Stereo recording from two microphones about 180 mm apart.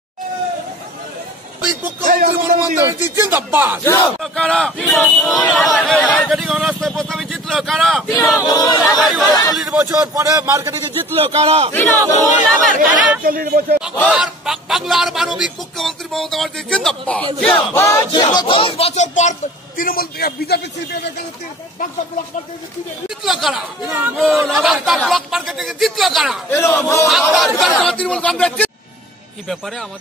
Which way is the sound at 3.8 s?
10° left (ahead or behind).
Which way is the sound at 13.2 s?
55° right (ahead or behind).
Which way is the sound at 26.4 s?
15° left (ahead or behind).